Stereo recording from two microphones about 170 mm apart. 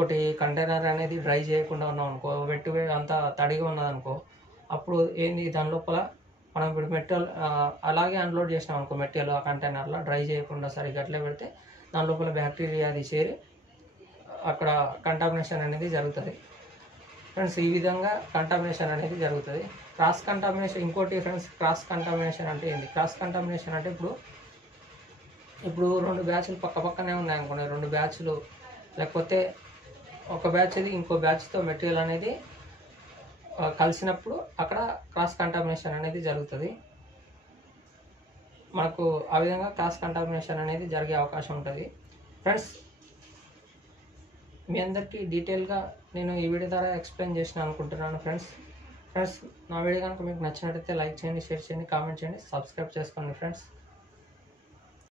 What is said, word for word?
ఒకటి కంటైనర్ అనేది డ్రై చేయకుండా ఉన్నాం అనుకో, వెట్టి అంతా తడిగా ఉన్నదనుకో, అప్పుడు ఏంది దాని లోపల మనం ఇప్పుడు మెటీరియల్ అలాగే అన్లోడ్ చేసినాం అనుకో, మెటీరియల్ ఆ కంటైనర్లో డ్రై చేయకుండా సరిగ్గా అట్లే పెడితే దాని లోపల బ్యాక్టీరియా అది చేరి అక్కడ కంటామినేషన్ అనేది జరుగుతుంది ఫ్రెండ్స్. ఈ విధంగా కంటామినేషన్ అనేది జరుగుతుంది. క్రాస్ కంటామినేషన్ ఇంకోటి ఫ్రెండ్స్, క్రాస్ కంటామినేషన్ అంటే ఏంటి? క్రాస్ కంటామినేషన్ అంటే ఇప్పుడు ఇప్పుడు రెండు బ్యాచ్లు పక్క పక్కనే ఉన్నాయనుకోండి, రెండు బ్యాచ్లు లేకపోతే ఒక బ్యాచ్ది ఇంకో బ్యాచ్తో మెటీరియల్ అనేది కలిసినప్పుడు అక్కడ క్రాస్ కంటామినేషన్ అనేది జరుగుతుంది. మనకు ఆ విధంగా క్రాస్ కంటామినేషన్ అనేది జరిగే అవకాశం ఉంటుంది ఫ్రెండ్స్. మీ అందరికీ డీటెయిల్గా నేను ఈ వీడియో ద్వారా ఎక్స్ప్లెయిన్ చేసిన అనుకుంటున్నాను ఫ్రెండ్స్. ఫ్రెండ్స్ నా వీడియో కనుక మీకు నచ్చినట్లయితే లైక్ చేయండి, షేర్ చేయండి, కామెంట్ చేయండి, సబ్స్క్రైబ్ చేసుకోండి ఫ్రెండ్స్.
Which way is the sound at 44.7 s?
20° right (ahead or behind).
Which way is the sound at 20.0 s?
20° right (ahead or behind).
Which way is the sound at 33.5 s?
20° right (ahead or behind).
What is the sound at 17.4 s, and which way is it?
Speech, 20° right (ahead or behind).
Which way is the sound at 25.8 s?
20° right (ahead or behind).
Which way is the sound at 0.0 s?
20° right (ahead or behind).